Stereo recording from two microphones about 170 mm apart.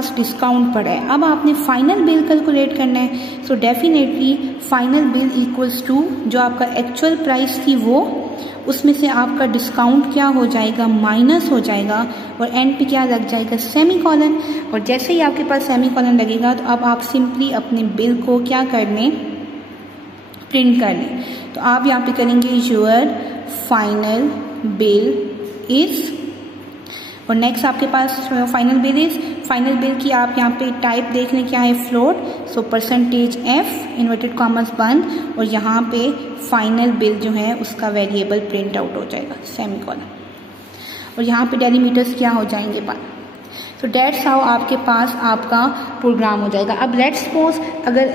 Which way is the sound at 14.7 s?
10° right (ahead or behind).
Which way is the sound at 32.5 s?
25° right (ahead or behind).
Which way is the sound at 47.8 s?
15° left (ahead or behind).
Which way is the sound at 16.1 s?
30° right (ahead or behind).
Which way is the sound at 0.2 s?
30° right (ahead or behind).